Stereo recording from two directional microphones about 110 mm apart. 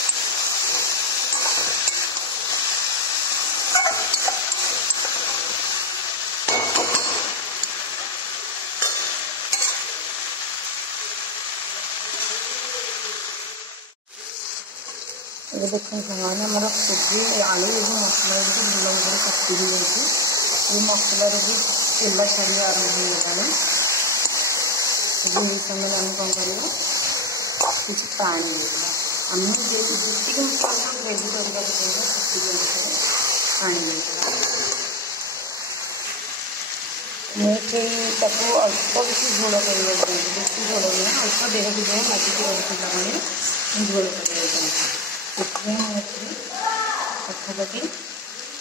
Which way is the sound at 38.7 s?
25° left (ahead or behind).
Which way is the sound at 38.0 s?
25° right (ahead or behind).